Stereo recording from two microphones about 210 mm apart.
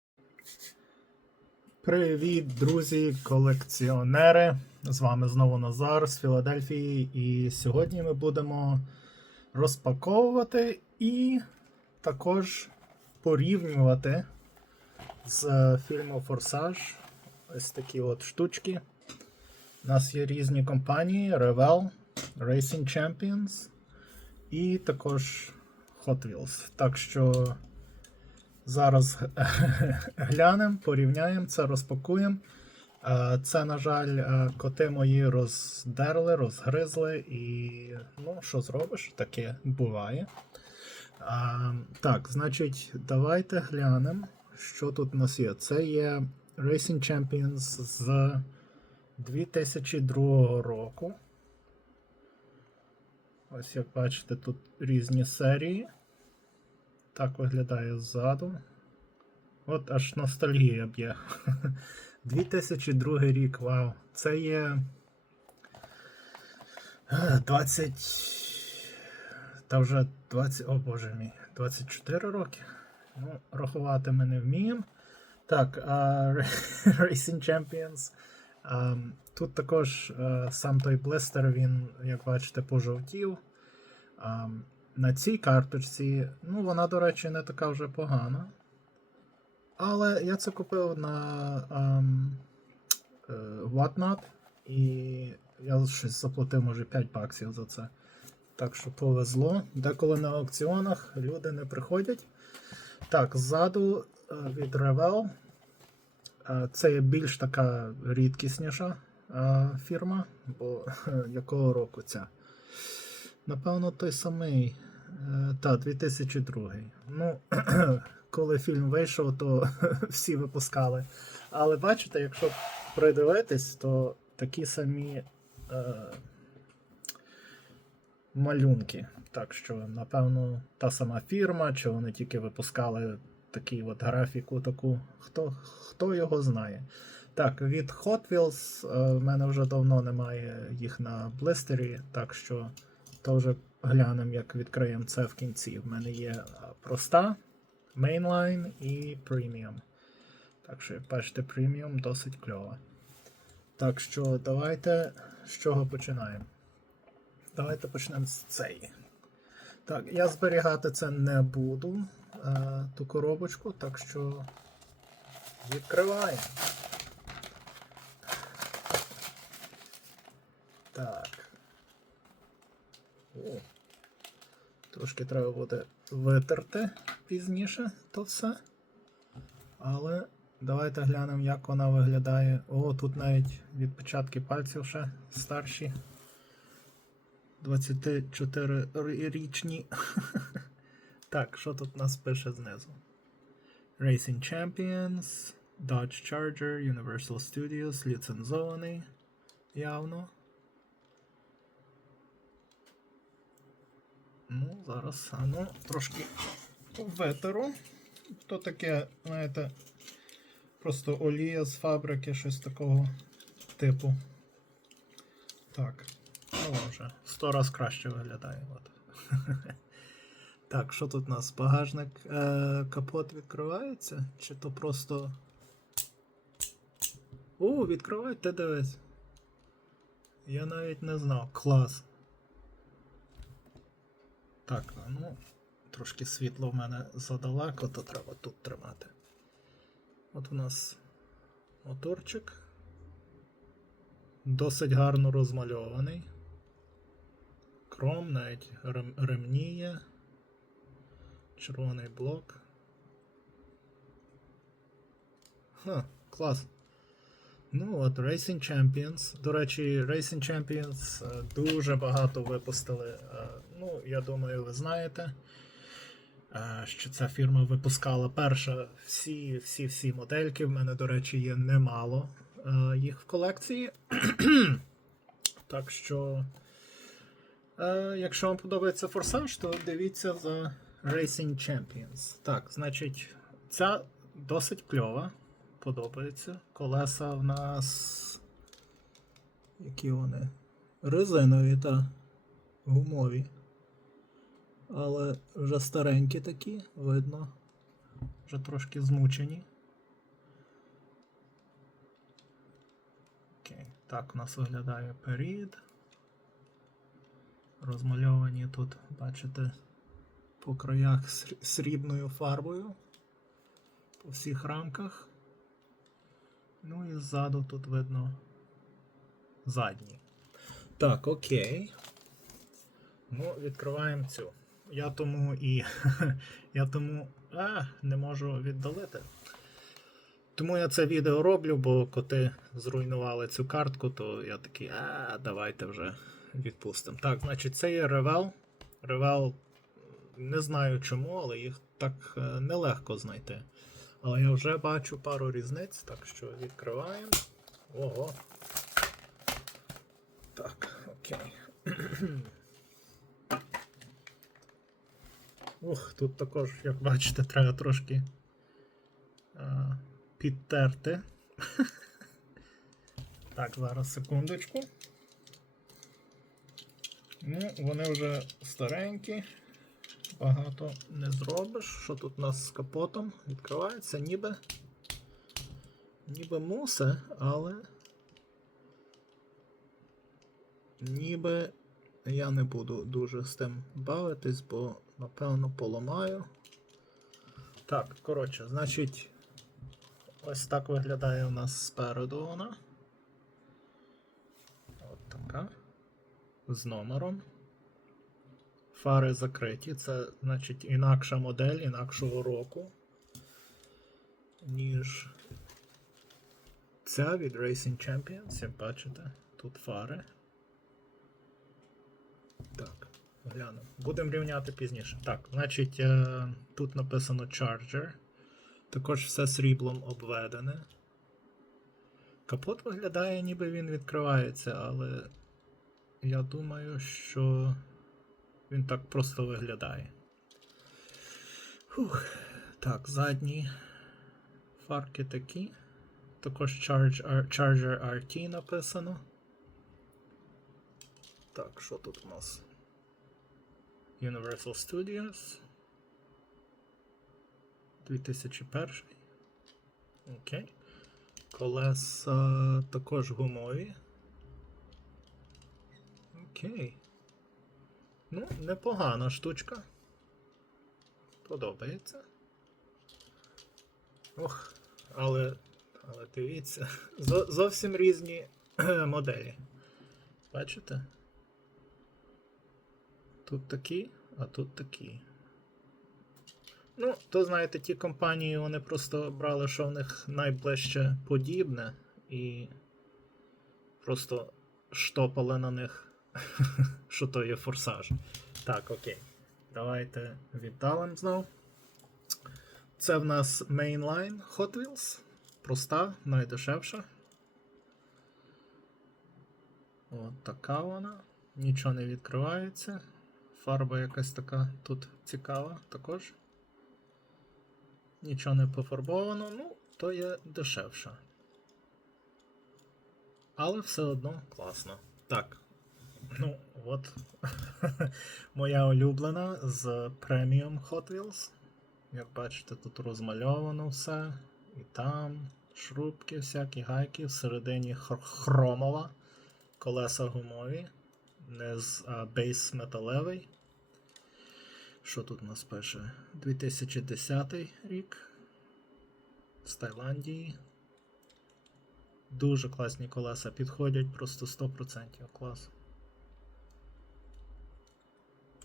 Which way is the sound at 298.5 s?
Centre (ahead or behind).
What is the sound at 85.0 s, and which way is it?
Speech, 15° right (ahead or behind).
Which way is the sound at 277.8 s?
10° right (ahead or behind).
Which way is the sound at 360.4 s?
Centre (ahead or behind).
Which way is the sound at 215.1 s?
Centre (ahead or behind).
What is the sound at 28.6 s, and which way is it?
Speech, 10° right (ahead or behind).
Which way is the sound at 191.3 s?
5° right (ahead or behind).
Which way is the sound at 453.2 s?
15° right (ahead or behind).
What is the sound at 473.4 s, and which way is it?
Speech, 5° right (ahead or behind).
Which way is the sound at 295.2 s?
30° right (ahead or behind).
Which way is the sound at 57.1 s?
5° right (ahead or behind).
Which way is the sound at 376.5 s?
20° right (ahead or behind).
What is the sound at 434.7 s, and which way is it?
Speech, 10° right (ahead or behind).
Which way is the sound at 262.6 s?
5° right (ahead or behind).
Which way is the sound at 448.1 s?
5° right (ahead or behind).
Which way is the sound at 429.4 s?
10° right (ahead or behind).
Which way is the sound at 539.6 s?
Centre (ahead or behind).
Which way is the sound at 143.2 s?
15° right (ahead or behind).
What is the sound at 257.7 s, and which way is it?
A man's voice, 5° right (ahead or behind).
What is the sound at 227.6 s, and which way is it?
Speech, 15° right (ahead or behind).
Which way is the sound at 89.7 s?
15° right (ahead or behind).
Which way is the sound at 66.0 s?
15° right (ahead or behind).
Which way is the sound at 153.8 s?
20° right (ahead or behind).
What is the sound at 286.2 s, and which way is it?
Speech, 5° right (ahead or behind).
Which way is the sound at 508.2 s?
5° right (ahead or behind).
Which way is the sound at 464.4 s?
10° left (ahead or behind).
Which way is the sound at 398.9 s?
5° right (ahead or behind).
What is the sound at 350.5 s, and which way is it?
Speech, 10° right (ahead or behind).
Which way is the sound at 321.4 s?
30° right (ahead or behind).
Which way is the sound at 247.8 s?
10° right (ahead or behind).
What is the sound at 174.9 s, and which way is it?
A man's voice, 20° right (ahead or behind).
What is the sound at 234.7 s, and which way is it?
A man's voice, 5° right (ahead or behind).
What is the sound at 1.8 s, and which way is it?
Speech, 20° right (ahead or behind).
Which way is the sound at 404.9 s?
10° right (ahead or behind).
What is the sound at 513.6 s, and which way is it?
Speech, 5° right (ahead or behind).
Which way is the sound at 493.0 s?
5° right (ahead or behind).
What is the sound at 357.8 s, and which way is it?
Speech, centre (ahead or behind).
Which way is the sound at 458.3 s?
5° right (ahead or behind).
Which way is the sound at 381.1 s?
20° right (ahead or behind).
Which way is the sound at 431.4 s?
10° right (ahead or behind).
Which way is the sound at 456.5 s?
10° right (ahead or behind).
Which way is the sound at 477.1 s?
5° right (ahead or behind).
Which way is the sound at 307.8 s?
5° right (ahead or behind).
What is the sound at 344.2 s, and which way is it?
Speech, 25° right (ahead or behind).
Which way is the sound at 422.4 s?
10° right (ahead or behind).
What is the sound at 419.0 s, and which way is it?
Speech, 15° right (ahead or behind).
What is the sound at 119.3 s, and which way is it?
Speech, 15° right (ahead or behind).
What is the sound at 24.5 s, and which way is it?
Speech, 10° right (ahead or behind).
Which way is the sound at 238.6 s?
5° right (ahead or behind).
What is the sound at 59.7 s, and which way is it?
Speech, 5° right (ahead or behind).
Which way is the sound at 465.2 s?
10° right (ahead or behind).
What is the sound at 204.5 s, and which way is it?
Speech, 5° right (ahead or behind).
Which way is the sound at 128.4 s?
5° right (ahead or behind).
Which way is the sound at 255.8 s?
10° right (ahead or behind).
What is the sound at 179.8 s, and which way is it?
A man's voice, 10° right (ahead or behind).